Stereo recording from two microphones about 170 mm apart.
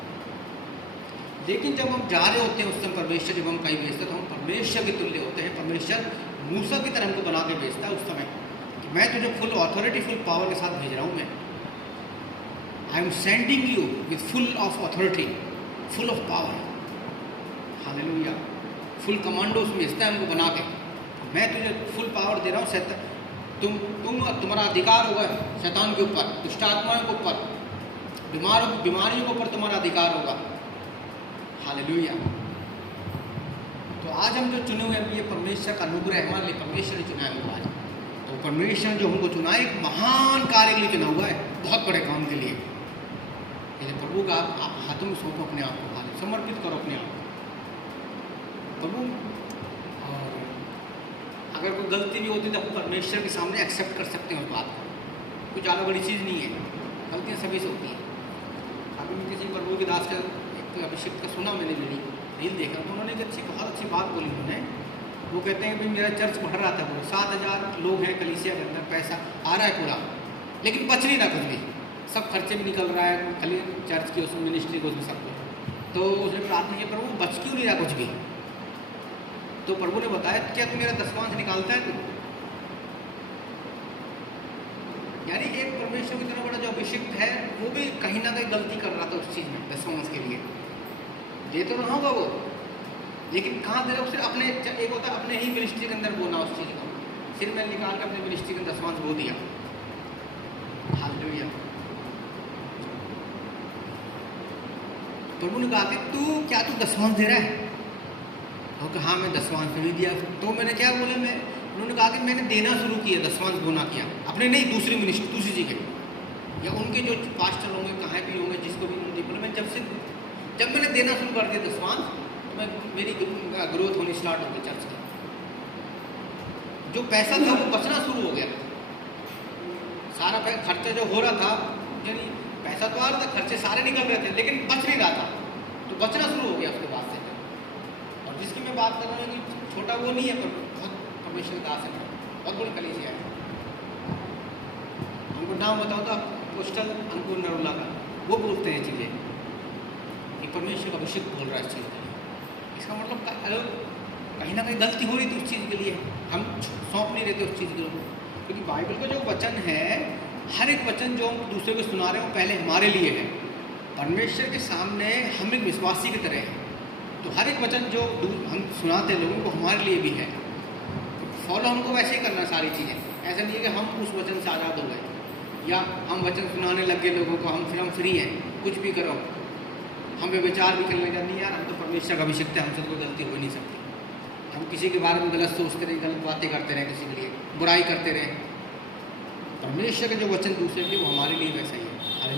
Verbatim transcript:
लेकिन जब हम जा रहे होते हैं उस समय परमेश्वर जब हम कहीं भेजते तो हम परमेश्वर के तुल्य होते हैं। परमेश्वर मूसा की तरह हमको बना के भेजता है उस समय कि मैं तुझे फुल अथॉरिटी फुल पावर के साथ भेज रहा हूँ। मैं I am sending you with full of authority, full of power. Hallelujah. Full commando उसमें भेजता है हमको बना के, मैं तुझे फुल पावर दे रहा हूँ। शैतान तुम तुम तुम्हारा अधिकार होगा शैतान के ऊपर, दुष्ट आत्माओं के ऊपर, बीमारों बीमारियों के ऊपर तुम्हारा अधिकार होगा। हालेलुया। तो आज हम जो चुने हुए हैं ये परमेश्वर का अनुग्रह है, हमारे लिए परमेश्वर ने चुना है आज। तो परमेश्वर जो हमको चुना है एक महान कार्य के लिए चुना हुआ है, बहुत बड़े काम के लिए। इसलिए प्रभु का आप, आप हाथों में सौंपो अपने आप को, हाथ समर्पित करो अपने आप को प्रभु। और अगर कोई गलती भी होती तो आप परमेश्वर के सामने एक्सेप्ट कर सकते हैं उस बात को, कुछ ज़्यादा बड़ी चीज़ नहीं है, गलतियाँ सभी से होती हैं। अभी मैं किसी प्रभु के दास का एक अभिषेक का सुना, मैंने मेरी रील देखा तो उन्होंने एक अच्छी बहुत अच्छी बात बोली उन्होंने। वो कहते हैं भाई मेरा चर्च बढ़ रहा था, पूरा सात हज़ार लोग हैं कलीसिया के अंदर, पैसा आ रहा है पूरा, लेकिन बच नहीं रहा कुछ भी, सब खर्चे में निकल रहा है खाली चर्च की उसमें मिनिस्ट्री को उसमें सब कुछ। तो उसने प्रार्थना की प्रभु बच क्यों नहीं रहा कुछ भी। तो प्रभु ने बताया क्या तू मेरा दसवांश निकालता है तू। यानी एक परमेश्वर की इतना बड़ा जो अभिषिक्त है वो भी कहीं ना कहीं गलती कर रहा था उस चीज़ में, दसवांश के लिए दे तो रहा होगा वो, लेकिन कहाँ दे रहा है। सिर्फ अपने एक होता है अपने ही मिनिस्ट्री के अंदर बोना उस चीज़ को, सिर्फ मैंने निकाल कर अपने मिनिस्ट्री के दसवांश बो दिया। हालेलुया। प्रभु ने कहा कि तू क्या तू दसवांश दे रहा है, और कहा हाँ मैं दसवांश नहीं दिया। तो मैंने क्या बोला, मैं उन्होंने कहा कि मैंने देना शुरू किया, दसवांश बोना किया, अपने नहीं दूसरी मिनिस्ट्री दूसरी जगह या उनके जो पास्टर होंगे कहाँ भी होंगे जिसको भी उन्होंने बोला। मैं जब से जब मैंने देना शुरू कर दिया दसवांश तो मैं मेरी ग्रोथ होनी स्टार्ट हो गई चर्च का, जो पैसा था वो बचना शुरू हो गया। सारा खर्चा जो हो रहा था, यानी पैसा तो आ रहा था, खर्चे सारे निकल रहे थे, लेकिन बच नहीं रहा था, तो बचना शुरू हो गया उसके बाद से। और जिसकी मैं बात कर रहा हूँ कि छोटा वो नहीं है, पर बहुत परमेश्वर दास है, बहुत बड़ी कलीसिया है। हमको नाम बताओ तो पोस्टल अंकुर नरोला का, वो बोलते हैं चीज़ें, ये परमेश्वर का अभिषेक बोल रहा है इस चीज़ के लिए। इसका मतलब कहीं ना कहीं गलती हो रही थी उस चीज़ के लिए, हम सौंप नहीं रहते उस चीज़ के लिए। क्योंकि बाइबल का जो वचन है, हर एक वचन जो हम दूसरे को सुना रहे हैं वो पहले हमारे लिए है। परमेश्वर के सामने हम एक विश्वासी की तरह हैं, तो हर एक वचन जो हम सुनाते हैं लोगों को हमारे लिए भी है। फॉलो हमको वैसे ही करना सारी चीज़ें, ऐसा नहीं है कि हम उस वचन से आज़ाद हो गए या हम वचन सुनाने लग गए लोगों को, हम फिर हम फ्री हैं, कुछ भी करो, हम विचार भी करने लगा, नहीं यार हम तो परमेश्वर का अभिषेक है, हमसे कोई गलती हो नहीं सकती। हम किसी के बारे में गलत सोचते रहे, गलत बातें करते रहे, किसी के लिए बुराई करते रहे। परमेश्वर के जो वचन दूसरे के लिए वो हमारे लिए वैसा ही है।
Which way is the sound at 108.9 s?
55° left (ahead or behind).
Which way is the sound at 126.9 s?
55° left (ahead or behind).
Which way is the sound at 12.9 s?
55° left (ahead or behind).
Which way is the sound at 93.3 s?
55° left (ahead or behind).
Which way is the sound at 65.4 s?
55° left (ahead or behind).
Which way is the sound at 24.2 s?
55° left (ahead or behind).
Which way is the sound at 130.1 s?
55° left (ahead or behind).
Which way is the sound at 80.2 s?
55° left (ahead or behind).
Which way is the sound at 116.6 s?
55° left (ahead or behind).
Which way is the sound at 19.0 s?
55° left (ahead or behind).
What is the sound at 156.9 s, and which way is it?
Speech, 55° left (ahead or behind).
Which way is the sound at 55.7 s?
55° left (ahead or behind).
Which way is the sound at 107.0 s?
55° left (ahead or behind).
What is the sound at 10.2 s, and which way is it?
A woman's voice, 55° left (ahead or behind).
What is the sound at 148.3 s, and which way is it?
A man's voice, 55° left (ahead or behind).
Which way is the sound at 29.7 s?
55° left (ahead or behind).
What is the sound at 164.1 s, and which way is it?
Speech, 55° left (ahead or behind).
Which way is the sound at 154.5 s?
55° left (ahead or behind).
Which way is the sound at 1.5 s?
55° left (ahead or behind).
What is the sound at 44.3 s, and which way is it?
A man's voice, 55° left (ahead or behind).